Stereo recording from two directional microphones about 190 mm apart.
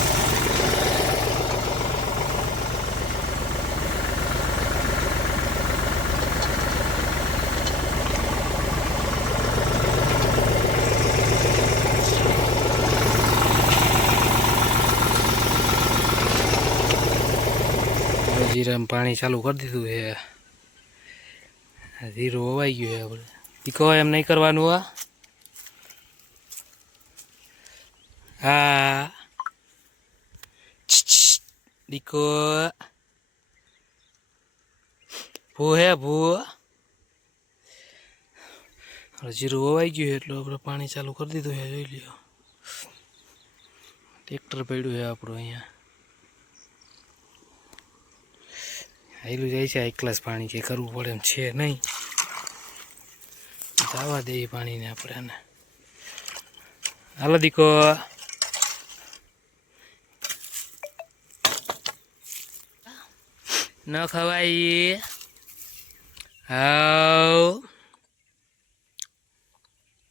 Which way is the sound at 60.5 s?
Centre (ahead or behind).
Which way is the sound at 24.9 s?
Centre (ahead or behind).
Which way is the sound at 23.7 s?
15° right (ahead or behind).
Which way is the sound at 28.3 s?
10° right (ahead or behind).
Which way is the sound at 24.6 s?
20° right (ahead or behind).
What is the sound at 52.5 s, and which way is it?
Dog, 5° left (ahead or behind).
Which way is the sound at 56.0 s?
10° right (ahead or behind).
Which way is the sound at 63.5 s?
Centre (ahead or behind).